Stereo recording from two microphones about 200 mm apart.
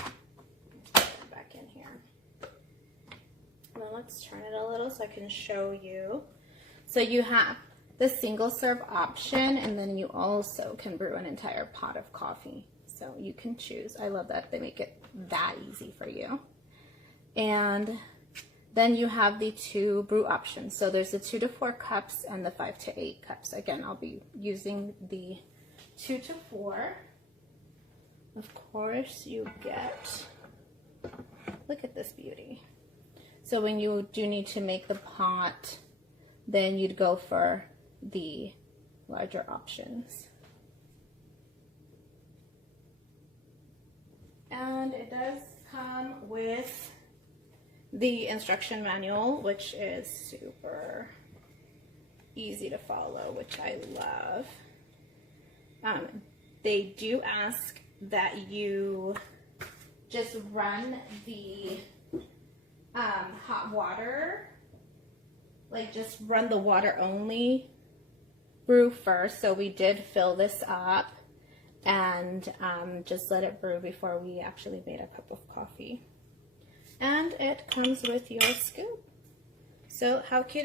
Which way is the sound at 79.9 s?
50° right (ahead or behind).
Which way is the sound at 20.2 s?
20° right (ahead or behind).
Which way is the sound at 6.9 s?
30° right (ahead or behind).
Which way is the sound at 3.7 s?
Centre (ahead or behind).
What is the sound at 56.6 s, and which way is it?
Speech, 35° right (ahead or behind).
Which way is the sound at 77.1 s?
40° right (ahead or behind).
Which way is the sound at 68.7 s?
35° right (ahead or behind).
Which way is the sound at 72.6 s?
40° right (ahead or behind).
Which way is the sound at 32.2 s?
30° right (ahead or behind).